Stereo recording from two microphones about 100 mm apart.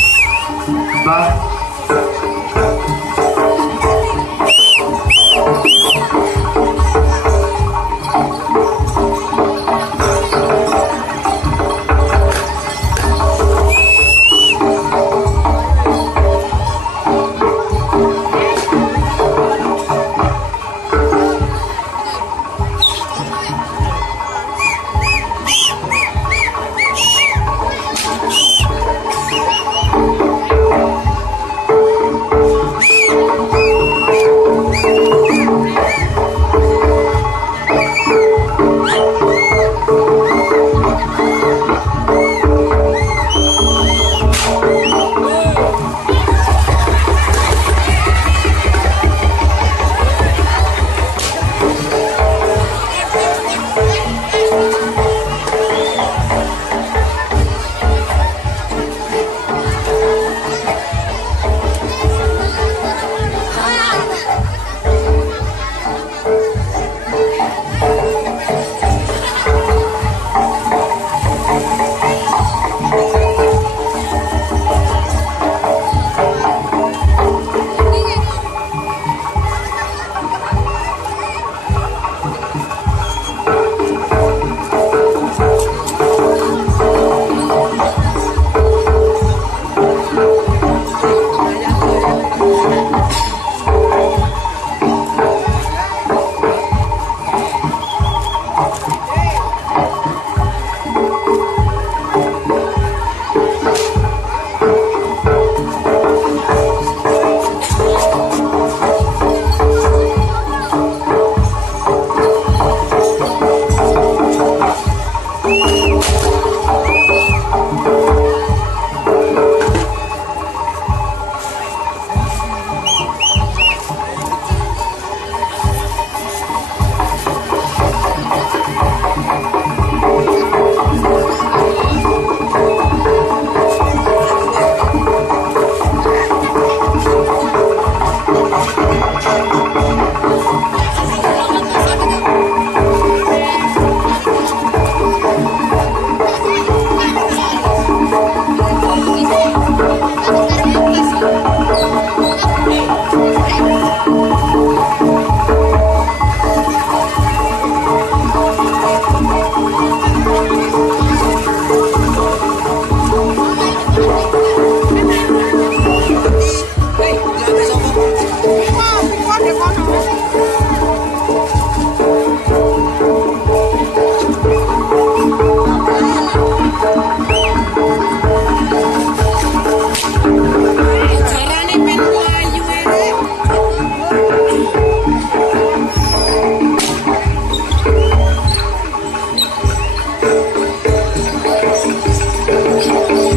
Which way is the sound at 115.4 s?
15° right (ahead or behind).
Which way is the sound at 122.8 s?
25° right (ahead or behind).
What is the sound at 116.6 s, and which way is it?
Music, 5° right (ahead or behind).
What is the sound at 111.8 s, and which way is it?
Music, 15° right (ahead or behind).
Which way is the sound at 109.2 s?
15° right (ahead or behind).